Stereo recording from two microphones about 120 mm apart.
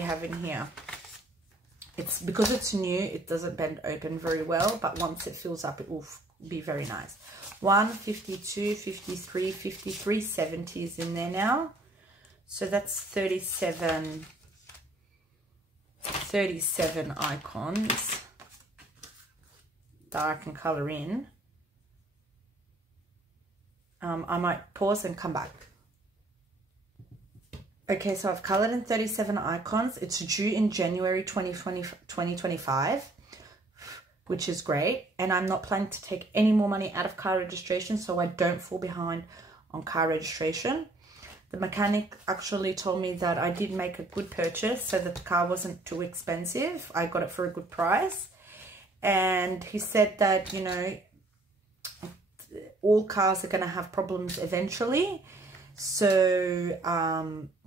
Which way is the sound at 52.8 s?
30° right (ahead or behind).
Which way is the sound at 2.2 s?
25° right (ahead or behind).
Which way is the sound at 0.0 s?
20° right (ahead or behind).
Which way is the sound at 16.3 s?
5° right (ahead or behind).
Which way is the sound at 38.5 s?
25° right (ahead or behind).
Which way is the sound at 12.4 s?
10° right (ahead or behind).